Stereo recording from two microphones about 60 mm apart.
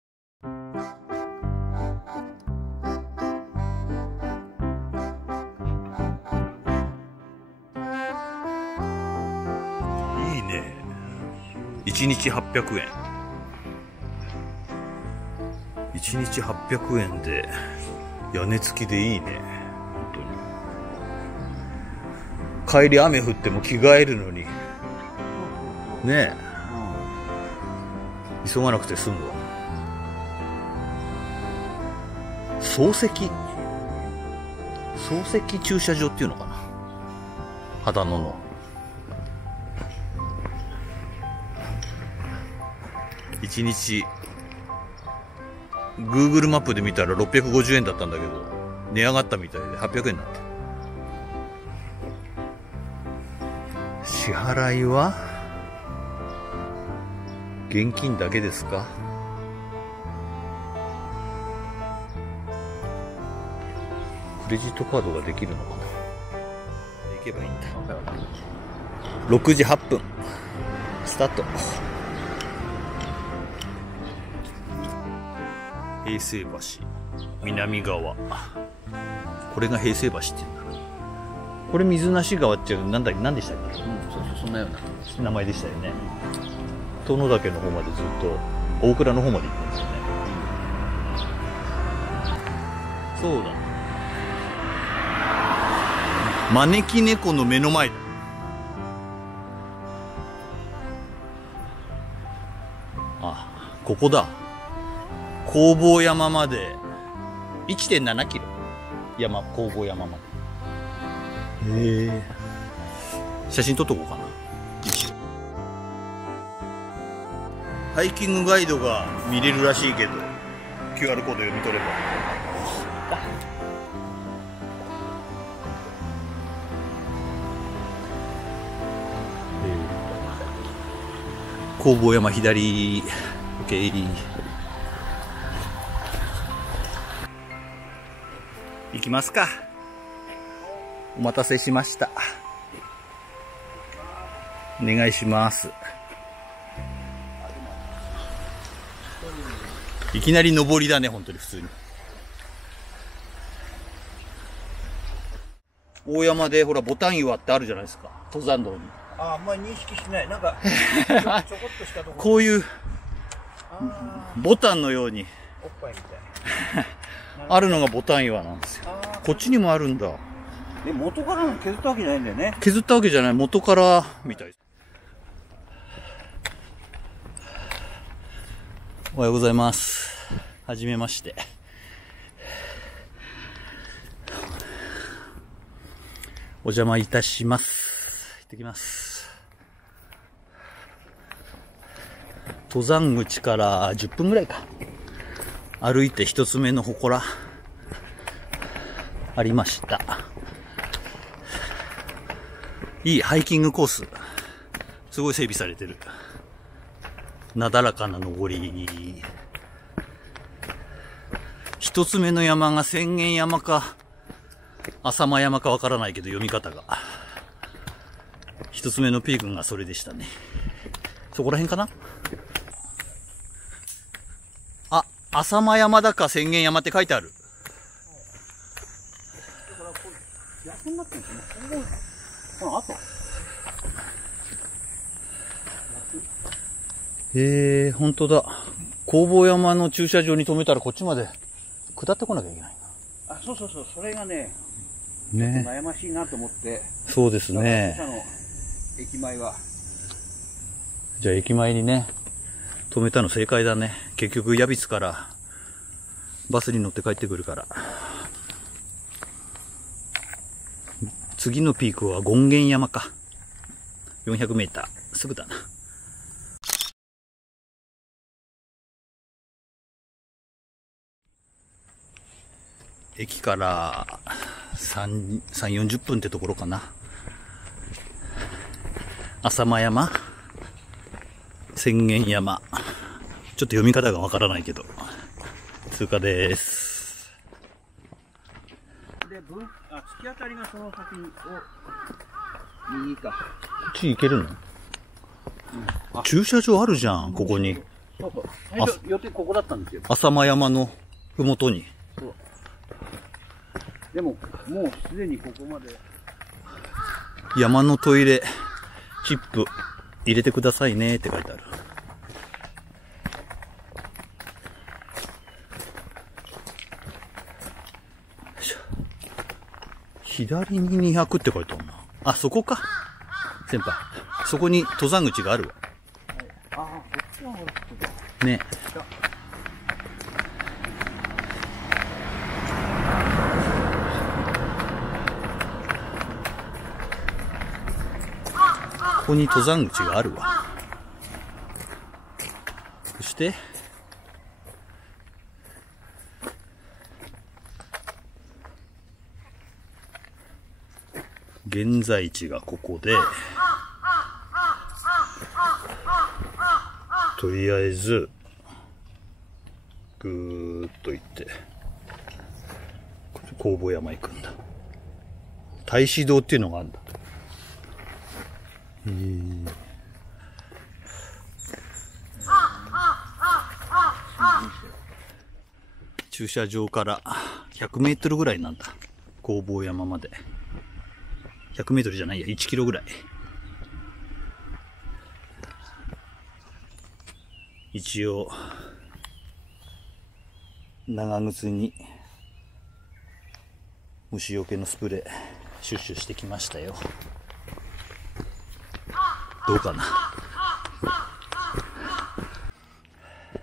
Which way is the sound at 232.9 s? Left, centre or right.
Centre.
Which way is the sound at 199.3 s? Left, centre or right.
Left.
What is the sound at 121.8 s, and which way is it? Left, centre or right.
Speech, centre.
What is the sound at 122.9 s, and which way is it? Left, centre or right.
Music, centre.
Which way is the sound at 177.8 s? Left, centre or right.
Left.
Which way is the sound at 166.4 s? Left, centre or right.
Centre.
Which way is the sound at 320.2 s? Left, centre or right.
Left.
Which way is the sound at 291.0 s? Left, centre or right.
Centre.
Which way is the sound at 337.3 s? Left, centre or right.
Right.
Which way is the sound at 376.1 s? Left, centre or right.
Centre.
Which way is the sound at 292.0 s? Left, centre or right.
Right.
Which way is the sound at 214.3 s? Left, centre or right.
Right.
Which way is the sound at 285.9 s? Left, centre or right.
Left.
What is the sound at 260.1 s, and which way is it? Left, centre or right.
Cricket, right.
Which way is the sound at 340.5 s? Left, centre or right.
Right.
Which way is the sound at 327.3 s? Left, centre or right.
Right.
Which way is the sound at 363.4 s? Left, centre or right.
Centre.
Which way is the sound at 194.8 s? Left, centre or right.
Right.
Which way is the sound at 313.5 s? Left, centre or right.
Right.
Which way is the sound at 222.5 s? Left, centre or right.
Right.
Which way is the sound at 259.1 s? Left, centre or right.
Centre.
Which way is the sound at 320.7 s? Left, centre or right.
Left.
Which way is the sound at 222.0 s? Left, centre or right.
Left.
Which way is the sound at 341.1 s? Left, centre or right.
Right.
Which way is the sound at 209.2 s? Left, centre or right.
Right.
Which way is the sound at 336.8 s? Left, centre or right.
Right.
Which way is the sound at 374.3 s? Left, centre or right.
Right.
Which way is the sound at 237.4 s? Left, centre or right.
Left.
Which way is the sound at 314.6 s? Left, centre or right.
Right.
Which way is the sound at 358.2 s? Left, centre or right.
Centre.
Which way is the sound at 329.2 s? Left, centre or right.
Right.